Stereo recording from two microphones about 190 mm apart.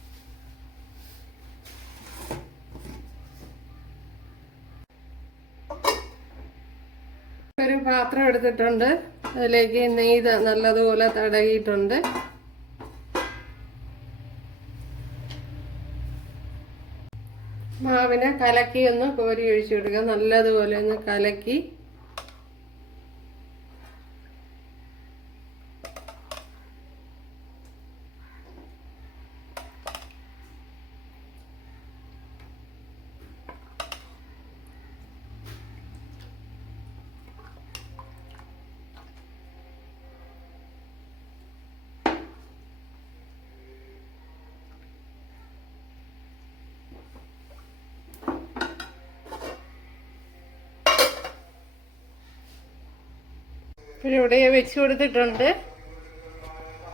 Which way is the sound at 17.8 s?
55° right (ahead or behind).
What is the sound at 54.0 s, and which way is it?
A woman's voice, 5° left (ahead or behind).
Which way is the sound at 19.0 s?
45° right (ahead or behind).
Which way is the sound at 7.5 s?
55° right (ahead or behind).